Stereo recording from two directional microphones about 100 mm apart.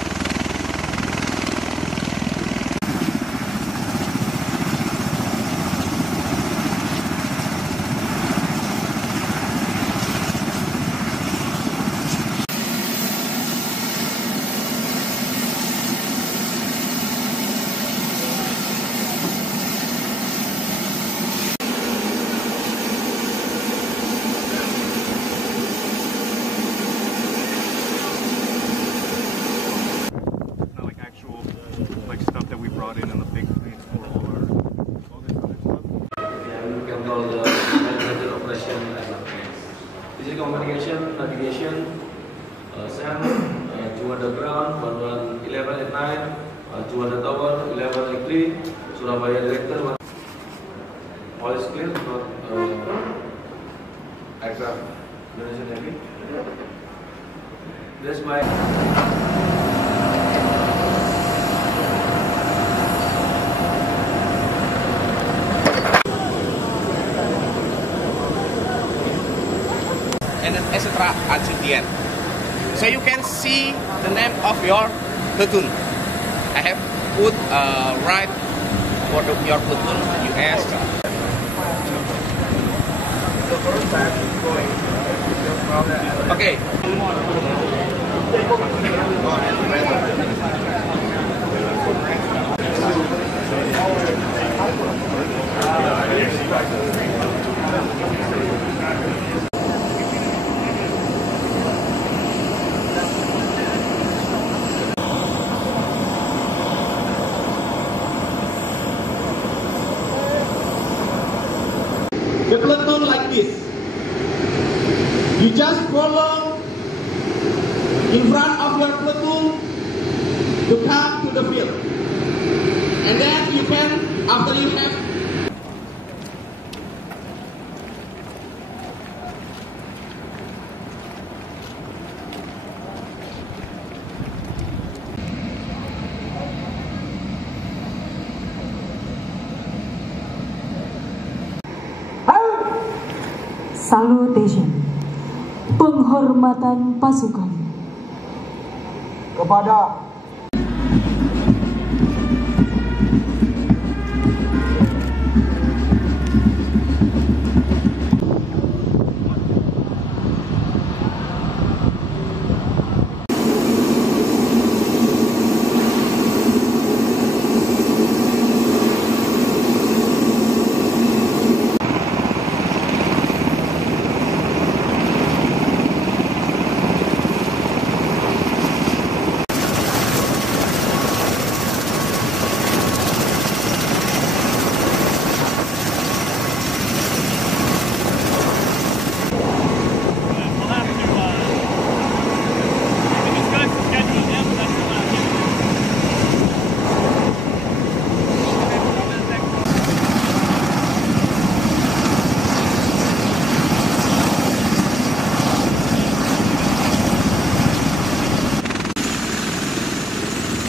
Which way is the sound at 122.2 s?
10° right (ahead or behind).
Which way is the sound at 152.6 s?
5° left (ahead or behind).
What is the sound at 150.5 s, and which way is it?
Vehicle, 25° left (ahead or behind).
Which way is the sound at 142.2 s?
5° right (ahead or behind).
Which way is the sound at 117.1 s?
Centre (ahead or behind).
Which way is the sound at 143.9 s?
5° right (ahead or behind).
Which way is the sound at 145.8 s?
5° right (ahead or behind).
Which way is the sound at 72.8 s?
Centre (ahead or behind).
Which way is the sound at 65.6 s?
20° left (ahead or behind).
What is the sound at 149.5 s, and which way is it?
A woman's voice, 5° right (ahead or behind).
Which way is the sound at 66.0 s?
25° left (ahead or behind).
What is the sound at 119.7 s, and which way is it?
Vehicle, 5° right (ahead or behind).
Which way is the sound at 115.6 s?
35° left (ahead or behind).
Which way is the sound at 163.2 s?
30° right (ahead or behind).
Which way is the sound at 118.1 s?
35° left (ahead or behind).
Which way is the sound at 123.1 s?
30° left (ahead or behind).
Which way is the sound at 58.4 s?
35° left (ahead or behind).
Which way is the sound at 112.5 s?
35° left (ahead or behind).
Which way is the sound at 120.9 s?
35° left (ahead or behind).